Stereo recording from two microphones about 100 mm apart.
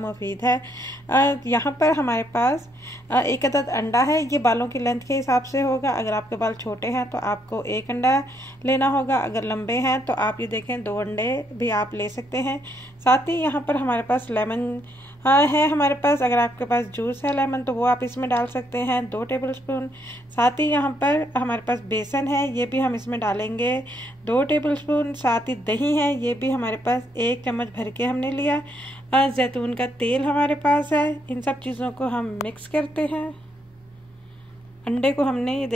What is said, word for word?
मुफीद है। यहाँ पर हमारे पास एक अदद अंडा है, ये बालों की लेंथ के हिसाब से होगा। अगर आपके बाल छोटे हैं तो आपको एक अंडा लेना होगा, अगर लंबे हैं तो आप ये देखें दो अंडे भी आप ले सकते हैं। साथ ही यहाँ पर हमारे पास लेमन है हमारे पास, अगर आपके पास जूस है लेमन तो वो आप इसमें डाल सकते हैं, दो टेबलस्पून। साथ ही यहाँ पर हमारे पास बेसन है, ये भी हम इसमें डालेंगे दो टेबलस्पून। साथ ही दही है, ये भी हमारे पास एक चम्मच भर के हमने लिया। जैतून का तेल हमारे पास है। इन सब चीज़ों को हम मिक्स करते हैं। अंडे को हमने ये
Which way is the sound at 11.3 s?
40° left (ahead or behind).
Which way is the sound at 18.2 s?
20° left (ahead or behind).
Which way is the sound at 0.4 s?
30° left (ahead or behind).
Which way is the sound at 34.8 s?
5° left (ahead or behind).